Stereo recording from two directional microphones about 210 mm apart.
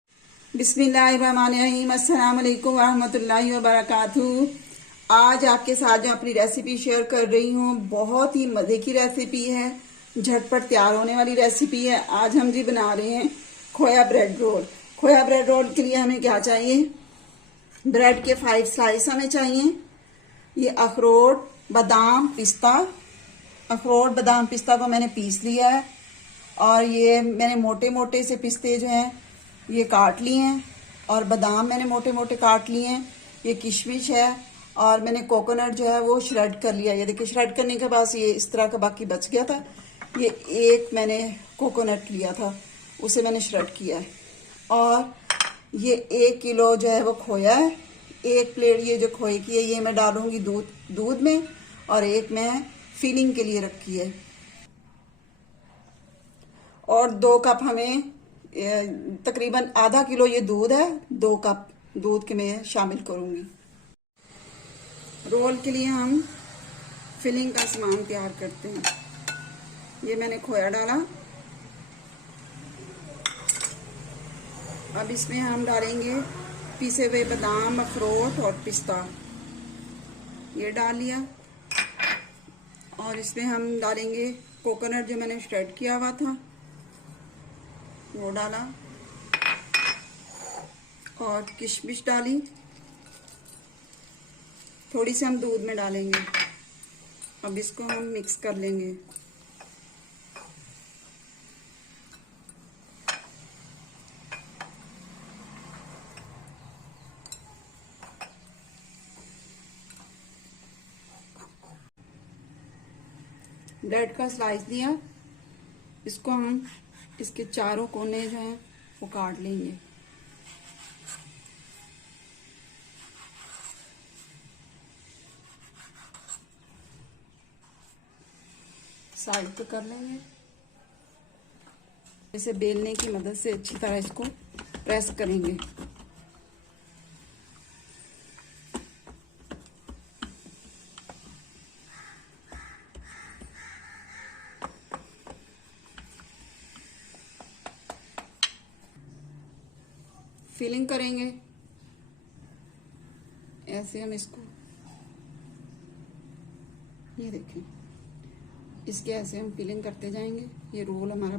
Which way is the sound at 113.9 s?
45° left (ahead or behind).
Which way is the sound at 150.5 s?
50° left (ahead or behind).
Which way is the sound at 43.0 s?
40° left (ahead or behind).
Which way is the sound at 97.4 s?
50° right (ahead or behind).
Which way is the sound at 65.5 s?
50° right (ahead or behind).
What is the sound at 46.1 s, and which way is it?
Speech, 40° left (ahead or behind).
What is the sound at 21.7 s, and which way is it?
A woman's voice, 50° left (ahead or behind).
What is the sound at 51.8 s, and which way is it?
Speech, 40° left (ahead or behind).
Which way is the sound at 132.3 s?
40° left (ahead or behind).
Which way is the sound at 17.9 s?
50° left (ahead or behind).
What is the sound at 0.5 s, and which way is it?
A woman's voice, 50° left (ahead or behind).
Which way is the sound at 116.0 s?
45° left (ahead or behind).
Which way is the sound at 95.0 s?
45° right (ahead or behind).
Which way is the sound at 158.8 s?
50° left (ahead or behind).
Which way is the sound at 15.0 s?
50° left (ahead or behind).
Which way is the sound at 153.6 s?
50° left (ahead or behind).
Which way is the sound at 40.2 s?
40° left (ahead or behind).